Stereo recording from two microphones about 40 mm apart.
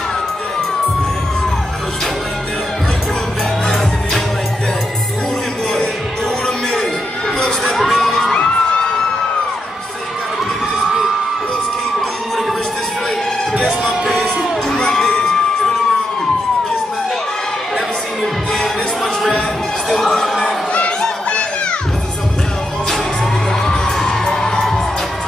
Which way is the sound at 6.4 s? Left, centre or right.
Centre.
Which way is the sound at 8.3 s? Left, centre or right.
Centre.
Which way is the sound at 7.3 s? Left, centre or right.
Centre.